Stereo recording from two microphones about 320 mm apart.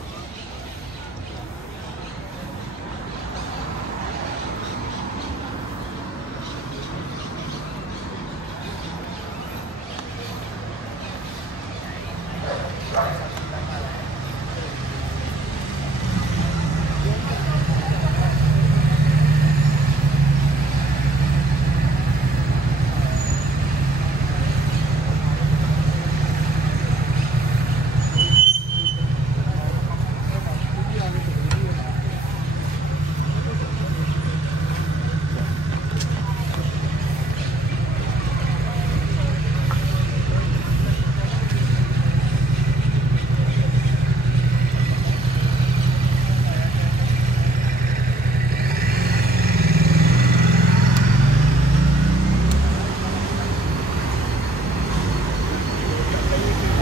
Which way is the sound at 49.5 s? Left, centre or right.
Right.